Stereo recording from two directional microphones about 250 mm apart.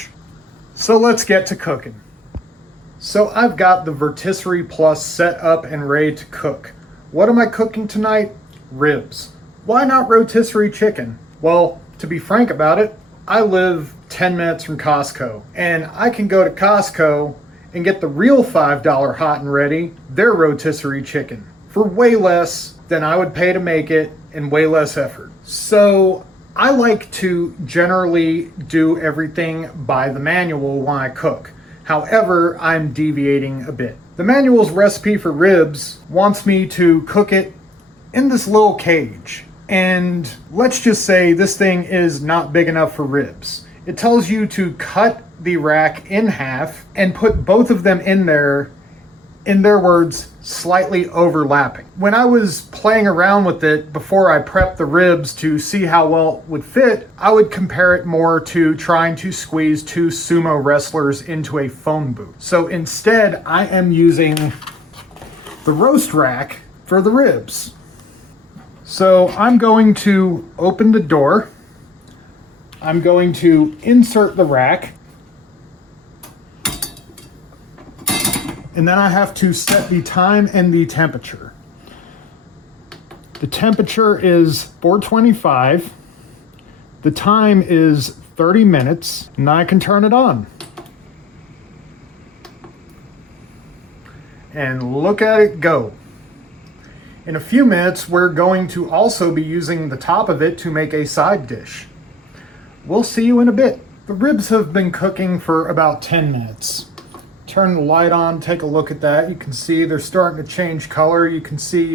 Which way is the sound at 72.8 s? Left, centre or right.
Left.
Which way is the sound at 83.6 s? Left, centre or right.
Left.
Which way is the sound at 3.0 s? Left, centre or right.
Centre.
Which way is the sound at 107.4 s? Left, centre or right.
Right.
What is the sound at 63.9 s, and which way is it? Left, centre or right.
Speech, left.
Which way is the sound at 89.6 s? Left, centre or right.
Left.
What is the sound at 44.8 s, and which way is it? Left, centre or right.
Speech, centre.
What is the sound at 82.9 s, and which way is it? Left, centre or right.
Computer keyboard, centre.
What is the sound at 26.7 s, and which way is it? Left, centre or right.
A man's voice, centre.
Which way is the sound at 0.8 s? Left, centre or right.
Centre.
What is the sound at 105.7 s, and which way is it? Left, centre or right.
Speech, centre.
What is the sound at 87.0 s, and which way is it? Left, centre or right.
Speech, left.